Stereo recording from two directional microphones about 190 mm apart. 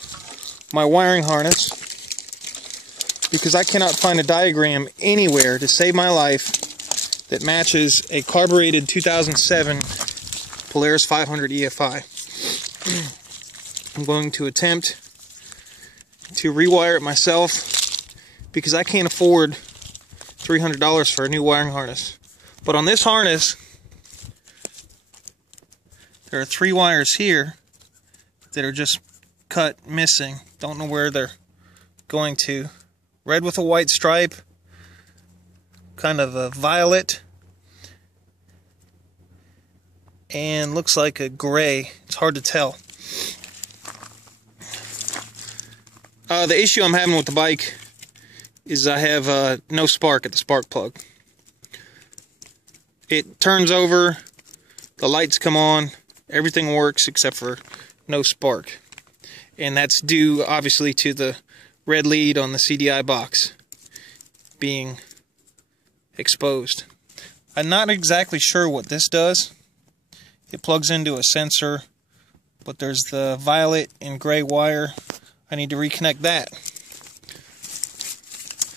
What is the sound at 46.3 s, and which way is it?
Speech, 10° left (ahead or behind).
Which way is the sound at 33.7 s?
Centre (ahead or behind).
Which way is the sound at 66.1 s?
5° left (ahead or behind).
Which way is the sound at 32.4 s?
5° left (ahead or behind).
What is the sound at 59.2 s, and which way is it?
Speech, 10° left (ahead or behind).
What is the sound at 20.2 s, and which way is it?
Speech, 15° left (ahead or behind).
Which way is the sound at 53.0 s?
10° left (ahead or behind).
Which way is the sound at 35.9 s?
Centre (ahead or behind).